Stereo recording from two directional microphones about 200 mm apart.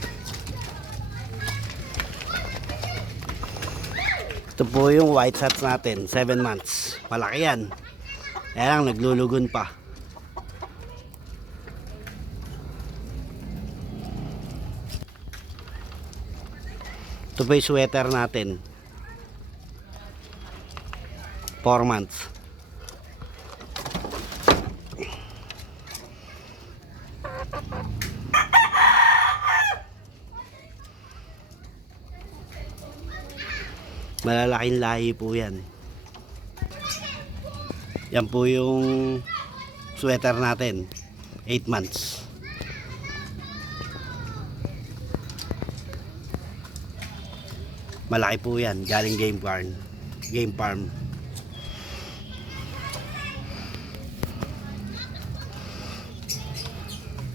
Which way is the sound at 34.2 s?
Centre (ahead or behind).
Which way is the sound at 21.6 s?
5° right (ahead or behind).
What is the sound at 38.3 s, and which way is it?
Speech, 5° right (ahead or behind).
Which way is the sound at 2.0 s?
25° left (ahead or behind).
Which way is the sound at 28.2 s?
50° left (ahead or behind).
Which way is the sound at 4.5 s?
10° right (ahead or behind).